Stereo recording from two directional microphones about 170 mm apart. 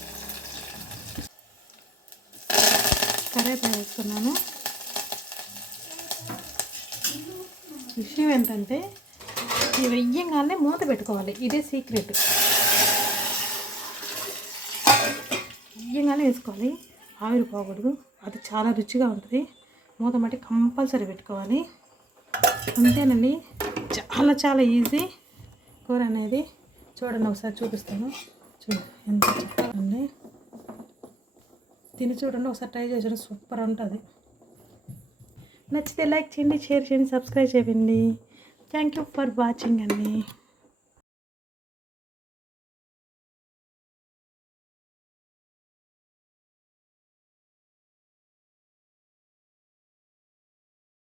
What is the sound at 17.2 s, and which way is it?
Speech, 10° right (ahead or behind).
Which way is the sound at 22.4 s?
75° right (ahead or behind).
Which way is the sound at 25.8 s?
15° right (ahead or behind).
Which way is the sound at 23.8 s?
Centre (ahead or behind).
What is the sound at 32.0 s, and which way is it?
Speech, 25° right (ahead or behind).